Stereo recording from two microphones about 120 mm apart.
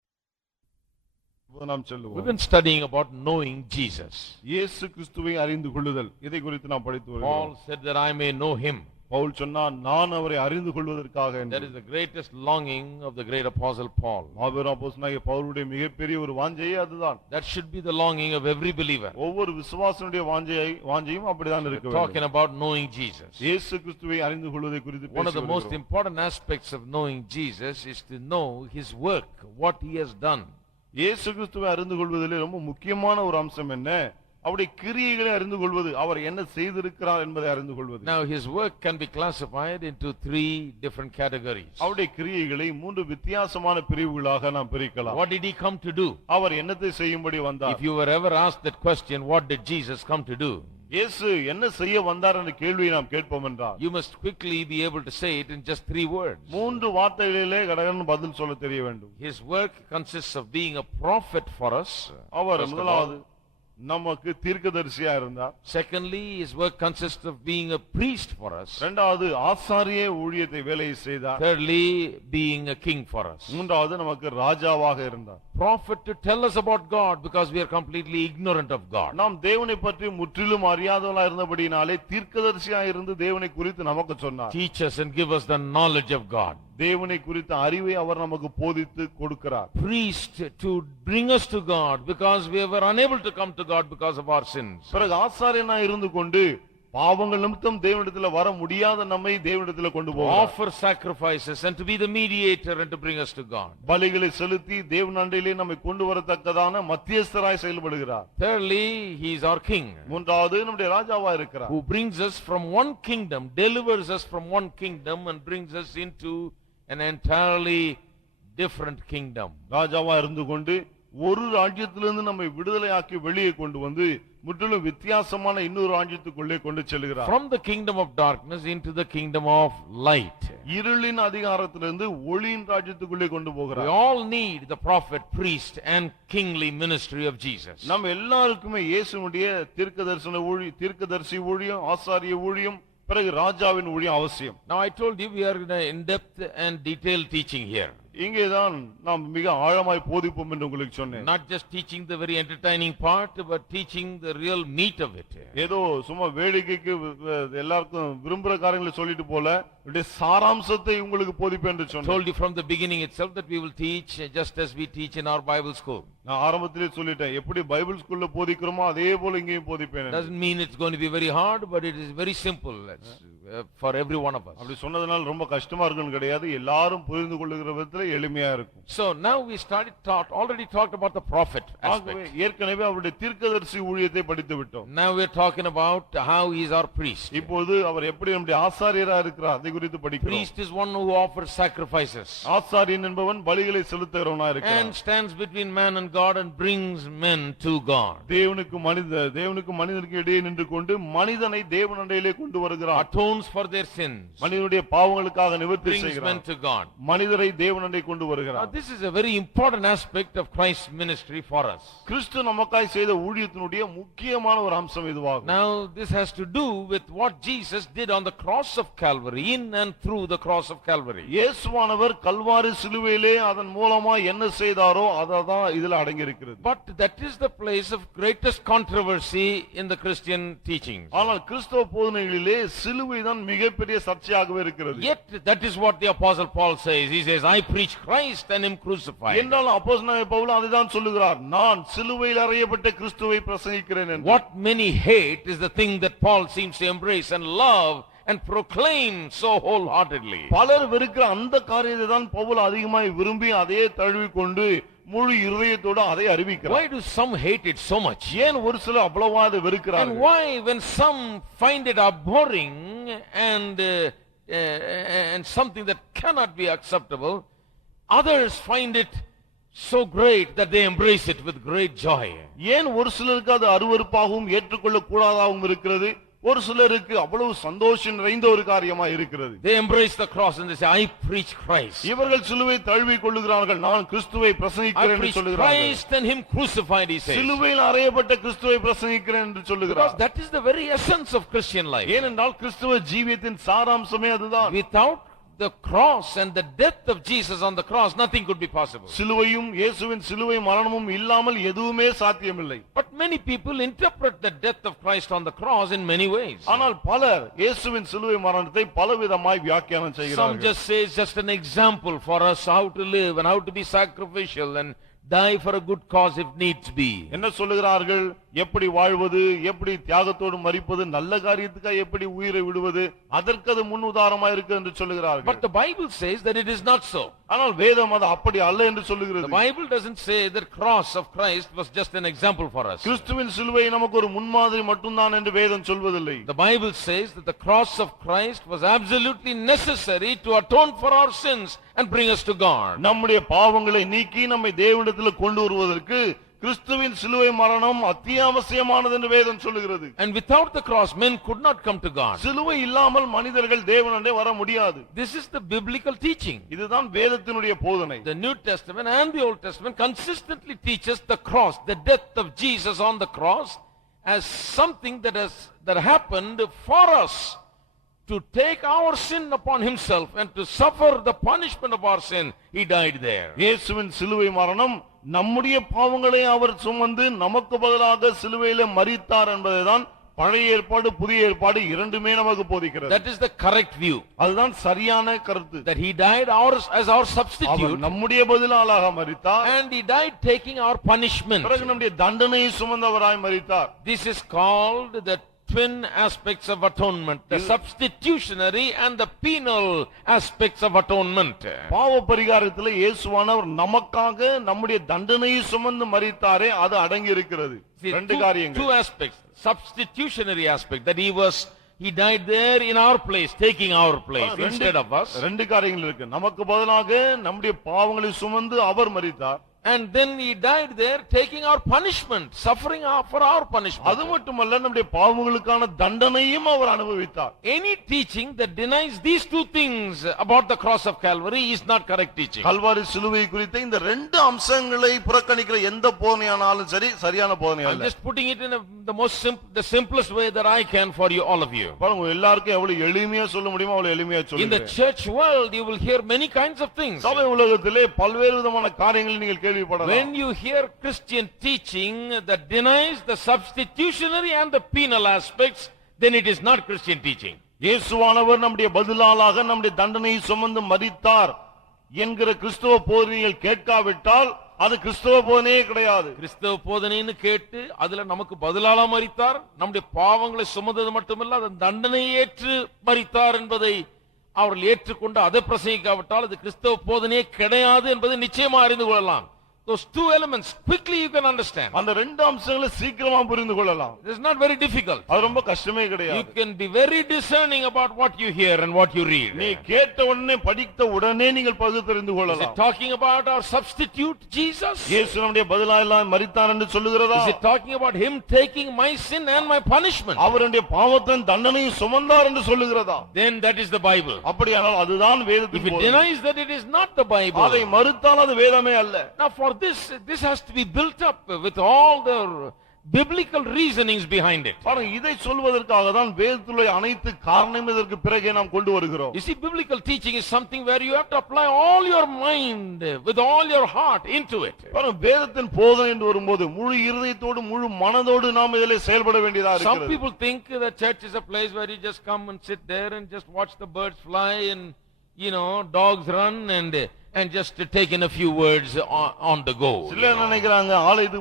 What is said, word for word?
நாம் சொல்லுவோம். We've been studying about knowing Jesus. இயேசு கிறிஸ்துவை அறிந்து கொள்ளுதல். இதை குறித்து நாம் படித்து வருகிறோம். Paul said that I may know him. Pavul சொன்னான் நான் அவரை அறிந்து கொள்வதற்காக. That is the greatest longing of the great apostle Paul. மாபெரும் அப்போஸ்தலனாகிய பவுலுடைய மிகப்பெரிய ஒரு வாஞ்சை அதுதான். That should be the longing of every believer. ஒவ்வொரு விசுவாசியுடைய வாஞ்சை வாஞ்சையும் அப்படிதான் இருக்க வேண்டும். Talking about knowing Jesus. இயேசு கிறிஸ்துவை அறிந்து கொள்வதை குறித்து பேசுகிறோம். One of the most important aspects of knowing Jesus is to know his work, what he has done. இயேசு கிறிஸ்துவை அறிந்து கொள்வதிலே ரொம்ப முக்கியமான ஒரு அம்சம் என்ன? அவருடைய கிரியைகளை அறிந்து கொள்வது, அவர் என்ன செய்திருக்கிறார் என்பதை அறிந்து கொள்வது. Now his work can be classified into three different categories. அவருடைய கிரியைகளை மூன்று வித்தியாசமான பிரிவுகளாக நாம் பிரிக்கலாம். What did he come to do? அவர் என்னத்தை செய்யும்படி வந்தார்? If you were ever asked that question, what did Jesus come to do? இயேசு என்ன செய்ய வந்தார் என்ற கேள்வியை நாம் கேட்போம் என்றால், you must quickly be able to say it in just three words. மூன்று வார்த்தைகளிலே கடகடன் பதில் சொல்ல தெரிய வேண்டும். His work consists of being a prophet for us. அவர் முதலாவது நமக்கு தீர்க்கதரிசியா இருந்தார். Secondly, his work consists of being a priest for us. இரண்டாவது ஆசாரிய ஊழியத்தை வேலையை செய்தார். Thirdly, being a king for us. மூன்றாவது நமக்கு ராஜாவாக இருந்தார். Prophet to tell us about God because we are completely ignorant of God. நாம் தேவனை பற்றி முற்றிலும் அறியாதவர்களாக இருந்தபடியாலே தீர்க்கதரிசியா இருந்து தேவனை குறித்து நமக்கு சொன்னார். Teach us and give us the knowledge of God. தேவனை குறித்த அறிவை அவர் நமக்கு போதித்து கொடுக்கிறார். Priest to bring us to God because we were unable to come to God because of our sins. பிறகு ஆசாரியனா இருந்து கொண்டு பாவங்கள் நிமித்தம் தேவனிடத்தில் வர முடியாத நம்மை தேவனிடத்தில் கொண்டு போவார். Offer sacrifices and to be the mediator and to bring us to God. பலிகளை செலுத்தி தேவனண்டையிலே நம்மை கொண்டு வரத்தக்கதான மத்தியஸ்தராய் செயல்படுகிறார். Thirdly, he is our king. மூன்றாவது நம்முடைய ராஜாவா இருக்கிறார். Who brings us from one kingdom, delivers us from one kingdom and brings us into an entirely different kingdom. ராஜாவா இருந்து கொண்டு ஒரு ராஜ்யத்திலிருந்து நம்மை விடுதலையாக்கி வெளியே கொண்டு வந்து முற்றிலும் வித்தியாசமான இன்னொரு ராஜ்யத்துக்குள்ளே கொண்டு செல்கிறார். From the kingdom of darkness into the kingdom of light. இருளின் அதிகாரத்திலிருந்து ஒளியின் ராஜ்யத்துக்குள்ளே கொண்டு போகிறார். We all need the prophet, priest and kingly ministry of Jesus. நம்ம எல்லாருக்குமே இயேசுவுடைய தீர்க்கதரிசன ஊழியம், தீர்க்கதரிசி ஊழியம், ஆசாரிய ஊழியம், பிறகு ராஜாவின் ஊழியம் அவசியம். Now I told you we are in a in-depth and detailed teaching here. இங்கேதான் நாம் மிக ஆழமாய் போதிப்போம் என்று உங்களுக்கு சொன்னேன். Not just teaching the very entertaining part but teaching the real meat of it. ஏதோ சும்மா வேடிக்கைக்கு எல்லாருக்கும் விரும்புற காரியங்களை சொல்லிட்டு போல இதே சாராம்சத்தை உங்களுக்கு போதிப்பேன் என்று சொன்னேன். Told you from the beginning itself that we will teach just as we teach in our Bible school. நான் ஆரம்பத்திலே சொல்லிட்டேன் எப்படி பைபிள் ஸ்கூல்ல போதிக்கிறோமோ அதே போல இங்கேயும் போதிப்பேன். Doesn't mean it's going to be very hard but it is very simple uh, for every one of us. அப்படி சொன்னதனால ரொம்ப கஷ்டமா இருக்குன்னு கிடையாது, எல்லாரும் புரிந்து கொள்ளுகிற விதத்துல எளிமையா இருக்கும். So now we started taught already talked about the prophet aspect. ஏற்கனவே அவருடைய தீர்க்கதரிசி ஊழியத்தை படித்து விட்டோம். Now we are talking about how he is our priest. இப்போது அவர் எப்படி நம்முடைய ஆசாரியரா இருக்கிறார் அதை குறித்து படிக்கிறோம். Priest is one who offers sacrifices. ஆசாரியன் என்பவன் பலிகளை செலுத்துகிறவனா இருக்கிறான். And stands between man and God and brings men to God. தேவனுக்கு மனித தேவனுக்கு மனிதனுக்கு இடையே நின்று கொண்டு மனிதனை தேவனண்டையிலே கொண்டு வருகிறார். Atones for their sins. மனிதனுடைய பாவங்களுக்காக நிவர்த்தி செய்கிறார். Brings men to God. மனிதரை தேவனண்டை கொண்டு வருகிறார். This is a very important aspect of Christ's ministry for us. கிறிஸ்து நமக்காய் செய்த ஊழியத்தினுடைய முக்கியமான ஒரு அம்சம் இதுவாகும். Now this has to do with what Jesus did on the cross of Calvary, in and through the cross of Calvary. இயேசுவானவர் கல்வாரி சிலுவையிலே அதன் மூலமா என்ன செய்தாரோ அததான் இதில் அடங்கி இருக்கிறது. But that is the place of greatest controversy in the Christian teachings. ஆனால் கிறிஸ்தவ போதனைகளிலே சிலுவைதான் மிகப்பெரிய சர்ச்சையாகவே இருக்கிறது. Yet that is what the apostle Paul says. He says I preach Christ and him crucified. என்றால் அப்போஸ்தலனாகிய பவுல் அதைதான் சொல்லுகிறார், நான் சிலுவையில் அறையப்பட்ட கிறிஸ்துவை பிரசங்கிக்கிறேன் என்று. What many hate is the thing that Paul seems to embrace and love and proclaim so wholeheartedly. பலர் வெறுக்கிற அந்த காரியத்தை தான் பவுல் அதிகமாய் விரும்பி அதே தழுவி கொண்டு முழு இதயத்தோடு அதை அறிவிக்கிறார். Why do some hate it so much? ஏன் ஒரு சிலர் அவ்வளவா அதை வெறுக்கிறார்கள்? And why when some find it abhorring and uh, uh, and something that cannot be acceptable, others find it so great that they embrace it with great joy. ஏன் ஒரு சிலருக்கு அது அருவருப்பாகவும் ஏற்றுக்கொள்ள கூடாதாகவும் இருக்கிறது, ஒரு சிலருக்கு அவ்வளவு சந்தோஷம் நிறைந்த ஒரு காரியமா இருக்கிறது? They embrace the cross and they say, I preach Christ. இவர்கள் சிலுவை தழுவி கொள்ளுகிறார்கள், நான் கிறிஸ்துவை பிரசங்கிக்கிறேன் என்று சொல்லுகிறார்கள். Christ and him crucified, he says. சிலுவையில் அறையப்பட்ட கிறிஸ்துவை பிரசங்கிக்கிறேன் என்று சொல்லுகிறார். Because that is the very essence of Christian life. ஏனென்றால் கிறிஸ்துவ ஜீவியத்தின் சாராம்சமே அதுதான். Without the cross and the death of Jesus on the cross, nothing could be possible. சிலுவையும் இயேசுவின் சிலுவை மரணமும் இல்லாமல் எதுவுமே சாத்தியமில்லை. But many people interpret the death of Christ on the cross in many ways. ஆனால் பலர் இயேசுவின் சிலுவை மரணத்தை பலவிதமாய் வியாக்கியானம் செய்கிறார்கள். Some just say it's just an example for us how to live and how to be sacrificial and die for a good cause if needs be. என்ன சொல்லுகிறார்கள்? எப்படி வாழ்வது, எப்படி தியாகத்தோடு மரிப்பது, நல்ல காரியத்துக்காக எப்படி உயிரை விடுவது, அதற்கு அது முன் உதாரணமாக இருக்கு என்று சொல்லுகிறார்கள். But the Bible says that it is not so. ஆனால் வேதம் அது அப்படி அல்ல என்று சொல்லுகிறது. The Bible doesn't say that cross of Christ was just an example for us. கிறிஸ்துவின் சிலுவை நமக்கு ஒரு முன்மாதிரி மட்டும்தான் என்று வேதம் சொல்வதில்லை. The Bible says that the cross of Christ was absolutely necessary to atone for our sins and bring us to God. நம்முடைய பாவங்களை நீக்கி நம்மை தேவனிடத்தில் கொண்டு வருவதற்கு கிறிஸ்துவின் சிலுவை மரணம் அத்தியாவசியமானது என்று வேதம் சொல்லுகிறது. And without the cross men could not come to God. சிலுவை இல்லாமல் மனிதர்கள் தேவனிடம் வர முடியாது. This is the biblical teaching. இதுதான் வேதத்தினுடைய போதனை. The New Testament and the Old Testament consistently teaches the cross, the death of Jesus on the cross, as something that has that happened for us to take our sin upon himself and to suffer the punishment of our sin. He died there. இயேசுவின் சிலுவை மரணம் நம்முடைய பாவங்களை அவர் சுமந்து நமக்கு பதிலாக சிலுவையிலே மரித்தார் என்பதுதான் பழைய ஏற்பாடு புதிய ஏற்பாடு இரண்டுமே நமக்கு போதிக்கிறது. That is the correct view. அதுதான் சரியான கருத்து. That he died ours as our substitute. அவர் நம்முடைய பதிலாக மரித்தார். And he died taking our punishment. பிறகு நம்முடைய தண்டனையை சுமந்தவராய் மரித்தார். This is called the twin aspects of atonement, the substitutionary and the penal aspects of atonement. பாவ பரிகாரத்திலே இயேசுவானவர் நமக்காக நம்முடைய தண்டனையை சுமந்து மரித்தாரே, அது அடங்கி இருக்கிறது. ரெண்டு காரியங்கள். Two aspects. Substitutionary aspect, that he was he died there in our place, taking our place instead of us. ரெண்டு காரியங்கள் இருக்கு. நமக்கு பதிலாக நம்முடைய பாவங்களை சுமந்து அவர் மரித்தார். And then he died there taking our punishment, suffering for our punishment. அது மட்டுமல்ல, நம்முடைய பாவங்களுக்கான தண்டனையும் அவர் அனுபவித்தார். Any teaching that denies these two things about the cross of Calvary is not correct teaching. Kalvari சிலுவை குறித்த இந்த ரெண்டு அம்சங்களை புறக்கணிக்கிற எந்த போதனையானாலும் சரி சரியான போதனை அல்ல. I'm just putting it in a, the most simple, the simplest way that I can for you, all of you. பாருங்க, எல்லாருக்கும் எவ்வளவு எளிமையா சொல்ல முடியுமோ அவ்வளவு எளிமையா சொல்லுங்க. In the church world you will hear many kinds of things. சபை உலகத்திலே பல்வேறு விதமான காரியங்களை நீங்கள் கேள்வி. When you hear Christian teaching that denies the substitutionary and the penal aspects, then it is not Christian teaching. இயேசுவானவர் நம்முடைய பதிலாக நம்முடைய தண்டனையை சுமந்து மரித்தார் என்கிற கிறிஸ்தவ போதனைகள் கேட்காவிட்டால் அது கிறிஸ்தவ போதனையே கிடையாது. கிறிஸ்தவ போதனைன்னு கேட்டு அதுல நமக்கு பதிலாக மரித்தார், நம்முடைய பாவங்களை சுமந்தது மட்டுமல்ல அதன் தண்டனையை ஏற்று மரித்தார் என்பதை அவர்கள் ஏற்றுக்கொண்டு அதை பிரசங்கிக்காவிட்டால் அது கிறிஸ்தவ போதனையே கிடையாது என்பதை நிச்சயமா அறிந்து கொள்ளலாம். Those two elements quickly you can understand. அந்த ரெண்டு அம்சங்களை சீக்கிரமா புரிந்து கொள்ளலாம். It is not very difficult. அது ரொம்ப கஷ்டமே கிடையாது. You can be very discerning about what you hear and what you read. நீ கேட்ட உடனே படித்த உடனே நீங்கள் பகுத்தறிந்து கொள்ளலாம். Is it talking about our substitute Jesus? இயேசு நம்முடைய பதிலாக மரித்தார் என்று சொல்லுகிறதா? Is it talking about him taking my sin and my punishment? அவருடைய பாவத்தின் தண்டனையை சுமந்தார் என்று சொல்லுகிறதா? Then that is the Bible. அப்படியானால் அதுதான் வேதத்தின் போதனை. If it denies that, it is not the Bible. அதை மறுத்தால் அது வேதமே அல்ல. Now for this this has to be built up with all the biblical reasonings behind it. பாருங்க, இதை சொல்வதற்காக தான் வேதத்திலே அனைத்து காரணமும் இதற்கு பிறகே நாம் கொண்டு வருகிறோம். You see, biblical teaching is something where you have to apply all your mind with all your heart into it. பாருங்க, வேதத்தின் போதனை என்று வரும்போது முழு இதயத்தோடு முழு மனதோடு நாம் இதிலே செயல்பட வேண்டியதா இருக்கிறது. Some people think that church is a place where you just come and sit there and just watch the birds fly and you know dogs run and and just to take in a few words on, on the go.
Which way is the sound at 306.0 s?
65° left (ahead or behind).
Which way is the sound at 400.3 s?
70° left (ahead or behind).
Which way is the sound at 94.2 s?
80° left.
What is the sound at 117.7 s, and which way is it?
A man's voice, 65° left (ahead or behind).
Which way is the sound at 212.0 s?
65° left (ahead or behind).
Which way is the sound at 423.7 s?
55° left (ahead or behind).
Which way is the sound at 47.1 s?
60° left (ahead or behind).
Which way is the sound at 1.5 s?
45° left (ahead or behind).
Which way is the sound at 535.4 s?
70° left (ahead or behind).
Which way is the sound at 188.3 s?
65° left (ahead or behind).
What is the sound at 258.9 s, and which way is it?
A man's voice, 70° left (ahead or behind).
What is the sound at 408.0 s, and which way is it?
A man's voice, 70° left (ahead or behind).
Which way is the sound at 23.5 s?
70° left (ahead or behind).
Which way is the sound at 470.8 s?
75° left (ahead or behind).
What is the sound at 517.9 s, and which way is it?
A man's voice, 65° left (ahead or behind).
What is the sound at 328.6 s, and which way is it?
Speech, 65° left (ahead or behind).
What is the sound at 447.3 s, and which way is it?
A man's voice, 60° left (ahead or behind).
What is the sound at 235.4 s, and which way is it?
Music, 65° left (ahead or behind).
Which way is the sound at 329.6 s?
65° left (ahead or behind).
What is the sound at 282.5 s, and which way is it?
A man's voice, 60° left (ahead or behind).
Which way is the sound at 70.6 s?
65° left (ahead or behind).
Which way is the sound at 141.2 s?
65° left (ahead or behind).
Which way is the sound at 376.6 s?
65° left (ahead or behind).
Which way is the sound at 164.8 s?
70° left (ahead or behind).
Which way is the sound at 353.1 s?
70° left (ahead or behind).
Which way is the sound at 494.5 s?
65° left (ahead or behind).